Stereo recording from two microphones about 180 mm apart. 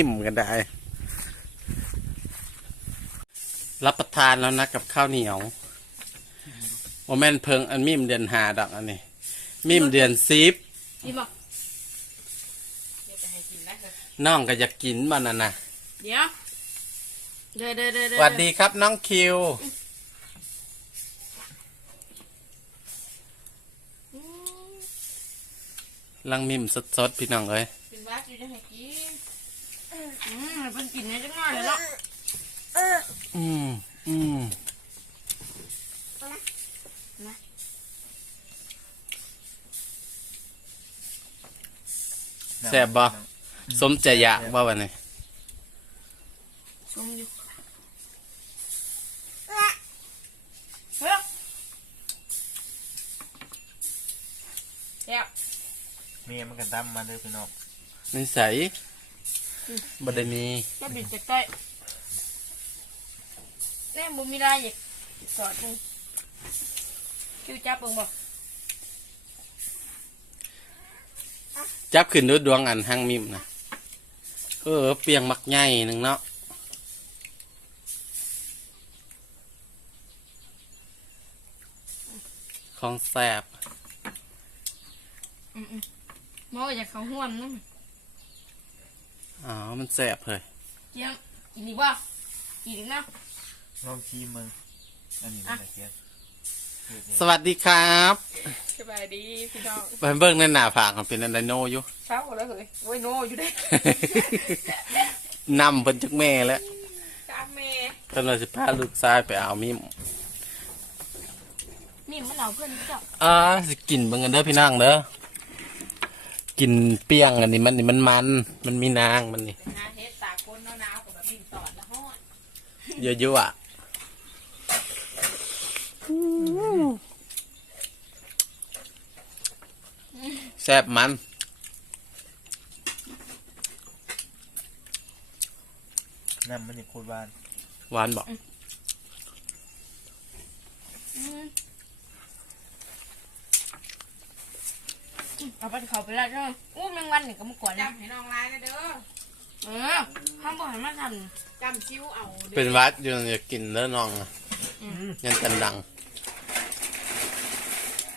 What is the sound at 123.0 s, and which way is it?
A man's voice, centre (ahead or behind).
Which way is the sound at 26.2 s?
Centre (ahead or behind).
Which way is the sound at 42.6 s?
Centre (ahead or behind).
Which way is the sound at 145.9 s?
Centre (ahead or behind).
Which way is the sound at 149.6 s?
5° right (ahead or behind).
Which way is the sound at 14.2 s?
Centre (ahead or behind).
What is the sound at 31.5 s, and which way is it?
Speech, centre (ahead or behind).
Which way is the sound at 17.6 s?
Centre (ahead or behind).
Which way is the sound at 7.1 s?
Centre (ahead or behind).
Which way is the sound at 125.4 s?
10° left (ahead or behind).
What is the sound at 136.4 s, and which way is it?
A man's voice, 10° left (ahead or behind).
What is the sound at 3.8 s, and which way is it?
Speech, centre (ahead or behind).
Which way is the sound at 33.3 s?
5° left (ahead or behind).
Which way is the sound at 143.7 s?
5° left (ahead or behind).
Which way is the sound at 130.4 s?
Centre (ahead or behind).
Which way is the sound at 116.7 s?
25° right (ahead or behind).